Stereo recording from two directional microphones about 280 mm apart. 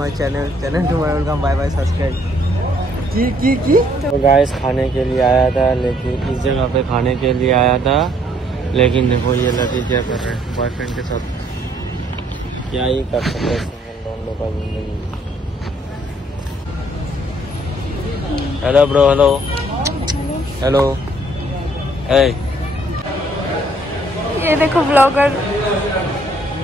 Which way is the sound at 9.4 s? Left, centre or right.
Centre.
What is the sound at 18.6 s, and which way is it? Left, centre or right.
Speech, centre.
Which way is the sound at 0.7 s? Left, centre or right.
Centre.